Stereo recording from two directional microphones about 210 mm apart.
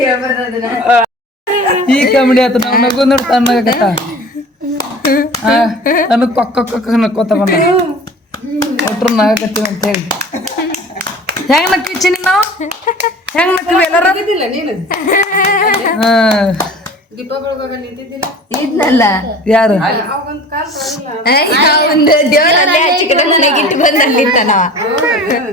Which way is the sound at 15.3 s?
40° left (ahead or behind).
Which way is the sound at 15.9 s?
Centre (ahead or behind).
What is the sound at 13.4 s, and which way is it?
A woman's voice, 5° left (ahead or behind).